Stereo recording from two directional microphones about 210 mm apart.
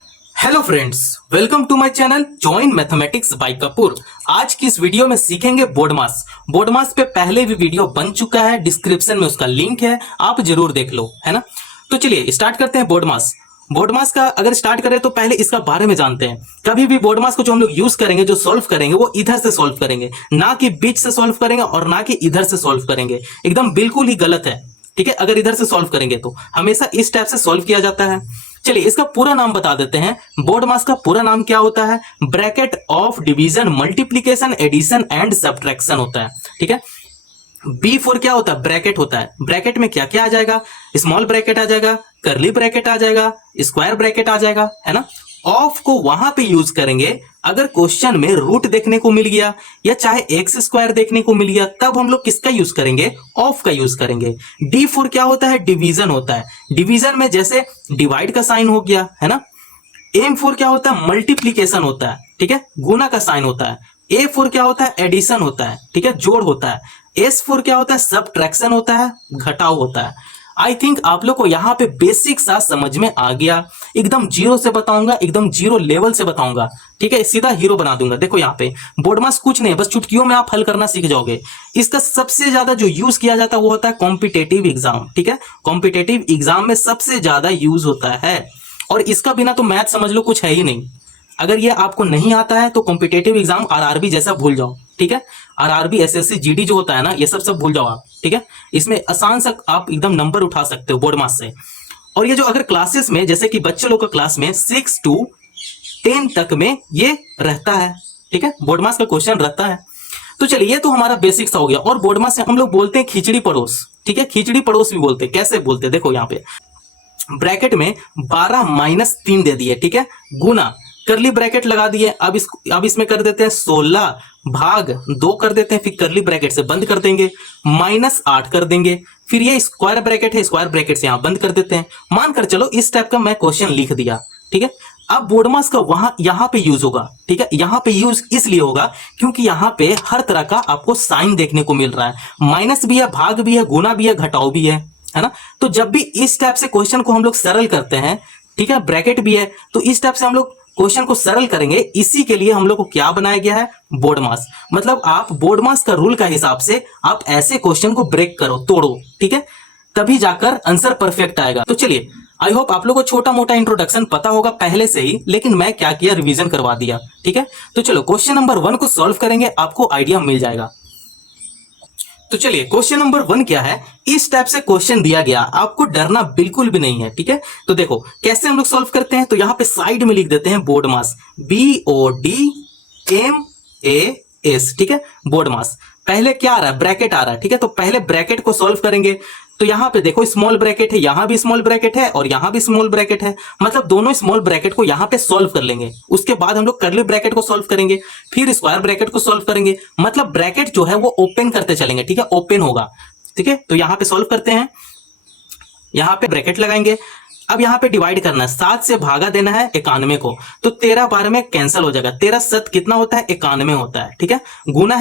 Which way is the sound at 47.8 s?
35° left (ahead or behind).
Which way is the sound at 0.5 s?
30° left (ahead or behind).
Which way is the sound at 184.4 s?
25° left (ahead or behind).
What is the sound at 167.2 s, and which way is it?
Speech, 25° left (ahead or behind).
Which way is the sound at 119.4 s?
30° left (ahead or behind).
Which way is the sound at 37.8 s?
35° left (ahead or behind).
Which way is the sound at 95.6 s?
30° left (ahead or behind).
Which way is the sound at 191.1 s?
25° left (ahead or behind).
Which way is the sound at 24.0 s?
30° left (ahead or behind).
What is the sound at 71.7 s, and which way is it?
Speech, 25° left (ahead or behind).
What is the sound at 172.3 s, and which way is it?
Speech, 30° left (ahead or behind).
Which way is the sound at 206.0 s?
35° left (ahead or behind).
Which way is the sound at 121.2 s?
30° left (ahead or behind).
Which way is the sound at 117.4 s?
30° left (ahead or behind).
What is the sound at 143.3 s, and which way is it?
Speech, 25° left (ahead or behind).